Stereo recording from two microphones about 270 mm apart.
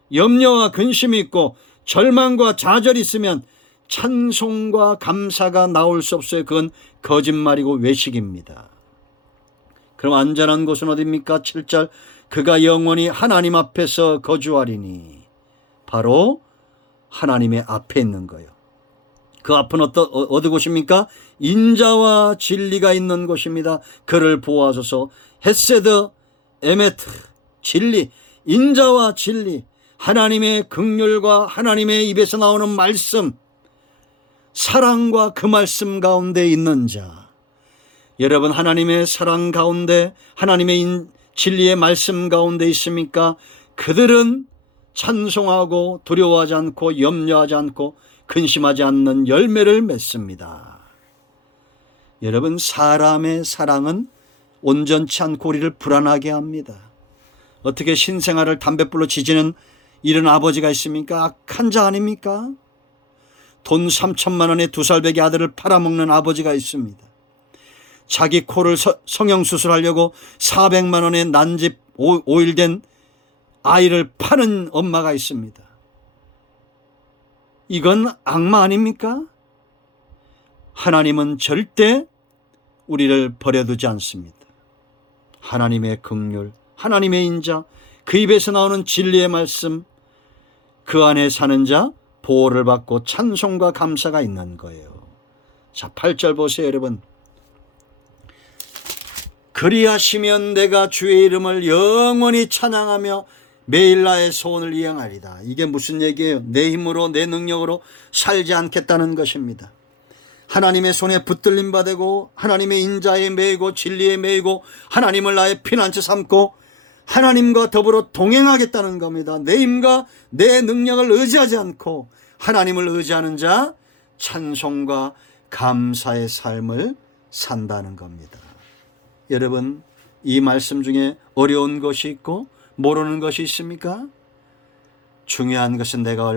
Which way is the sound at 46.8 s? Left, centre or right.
Centre.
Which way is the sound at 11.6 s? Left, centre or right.
Centre.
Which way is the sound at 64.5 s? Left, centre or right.
Right.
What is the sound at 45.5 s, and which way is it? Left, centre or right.
A man's voice, centre.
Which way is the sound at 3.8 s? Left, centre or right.
Centre.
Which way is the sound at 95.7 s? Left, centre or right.
Centre.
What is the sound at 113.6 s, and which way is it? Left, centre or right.
Speech, centre.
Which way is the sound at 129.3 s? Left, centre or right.
Centre.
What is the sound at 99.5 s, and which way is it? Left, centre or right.
Speech, centre.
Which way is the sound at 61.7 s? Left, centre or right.
Right.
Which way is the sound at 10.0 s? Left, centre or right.
Centre.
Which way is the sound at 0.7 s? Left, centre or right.
Centre.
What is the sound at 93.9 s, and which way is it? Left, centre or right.
Speech, centre.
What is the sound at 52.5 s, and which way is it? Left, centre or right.
A man's voice, centre.